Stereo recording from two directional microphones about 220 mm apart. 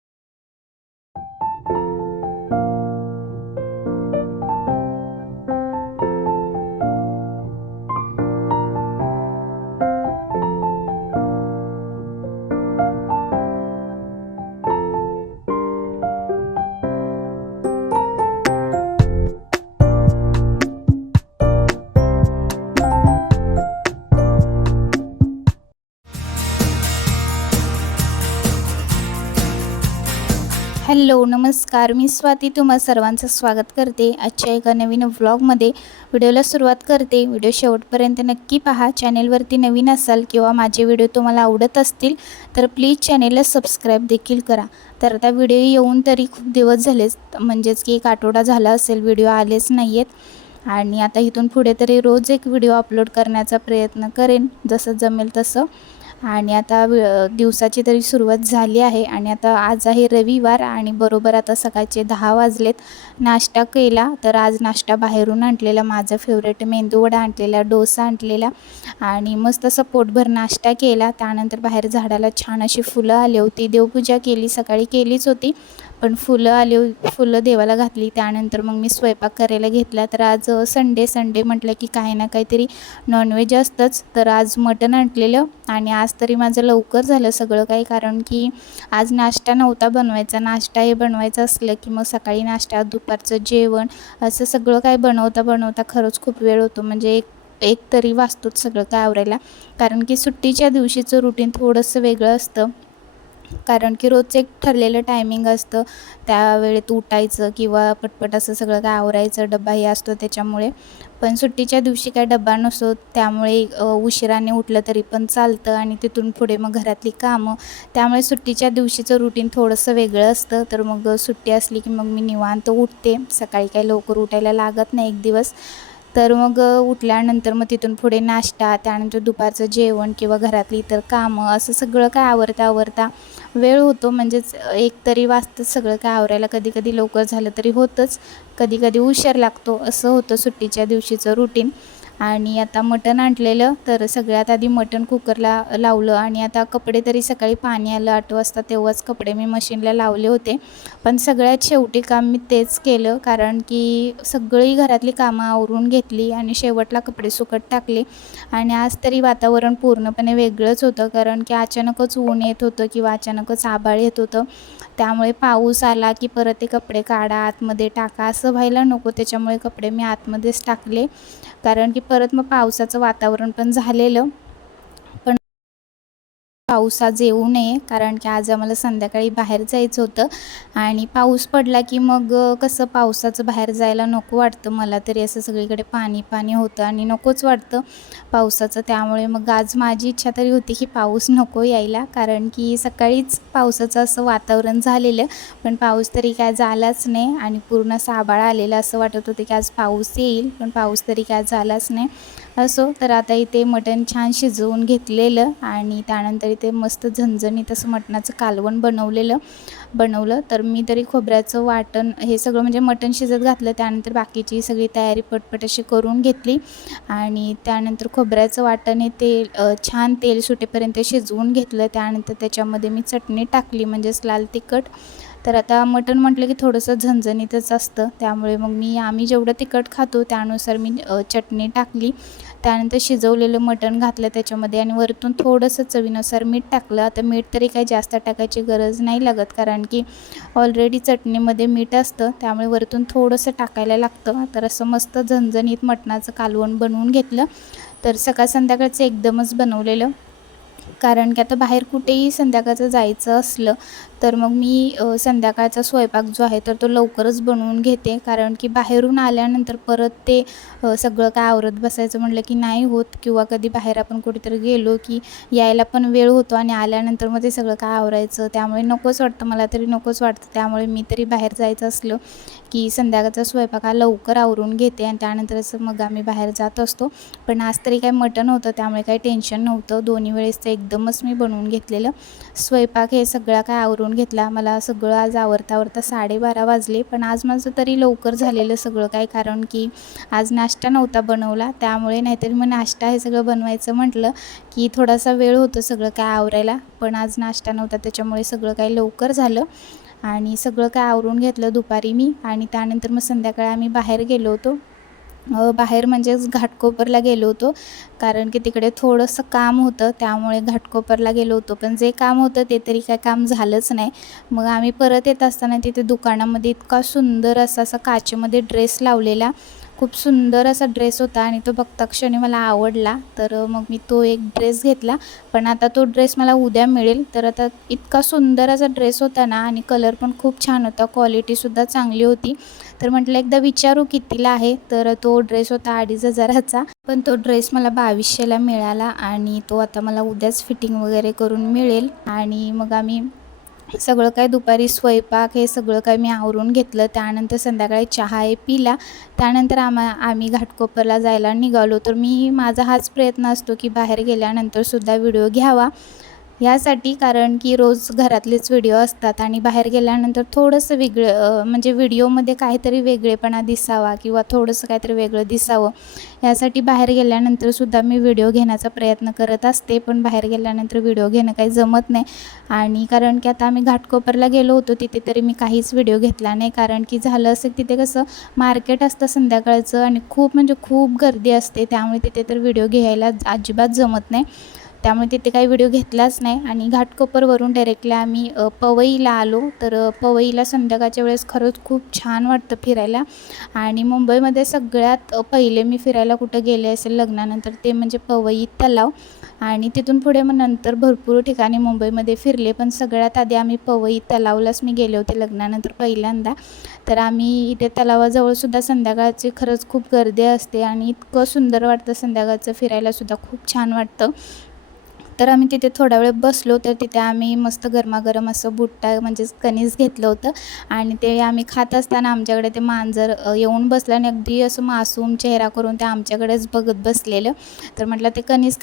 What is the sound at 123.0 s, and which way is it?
A woman's voice, 50° left (ahead or behind).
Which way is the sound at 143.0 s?
50° left (ahead or behind).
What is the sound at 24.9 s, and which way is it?
Music, centre (ahead or behind).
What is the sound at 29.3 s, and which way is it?
Music, centre (ahead or behind).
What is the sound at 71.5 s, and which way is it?
A woman's voice, 50° left (ahead or behind).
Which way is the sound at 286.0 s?
50° left (ahead or behind).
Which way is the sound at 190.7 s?
50° left (ahead or behind).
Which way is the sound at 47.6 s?
50° left (ahead or behind).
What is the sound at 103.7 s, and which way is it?
Speech, 50° left (ahead or behind).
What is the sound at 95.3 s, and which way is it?
Speech, 50° left (ahead or behind).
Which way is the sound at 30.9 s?
50° left (ahead or behind).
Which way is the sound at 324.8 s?
45° left (ahead or behind).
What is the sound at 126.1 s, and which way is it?
A woman's voice, 50° left (ahead or behind).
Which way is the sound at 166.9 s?
50° left (ahead or behind).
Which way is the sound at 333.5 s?
45° left (ahead or behind).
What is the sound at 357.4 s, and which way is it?
A woman's voice, 45° left (ahead or behind).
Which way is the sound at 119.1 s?
45° left (ahead or behind).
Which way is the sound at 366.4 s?
45° left (ahead or behind).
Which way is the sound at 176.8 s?
45° left (ahead or behind).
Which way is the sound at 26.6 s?
Centre (ahead or behind).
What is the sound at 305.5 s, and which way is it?
Speech, 45° left (ahead or behind).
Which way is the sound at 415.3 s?
45° left (ahead or behind).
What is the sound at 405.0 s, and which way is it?
Speech, 45° left (ahead or behind).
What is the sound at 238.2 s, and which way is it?
A woman's voice, 50° left (ahead or behind).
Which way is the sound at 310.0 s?
45° left (ahead or behind).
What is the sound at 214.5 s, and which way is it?
A woman's voice, 50° left (ahead or behind).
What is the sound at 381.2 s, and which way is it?
A woman's voice, 45° left (ahead or behind).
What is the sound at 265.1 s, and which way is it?
Speech, 45° left (ahead or behind).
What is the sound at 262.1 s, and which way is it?
Speech, 45° left (ahead or behind).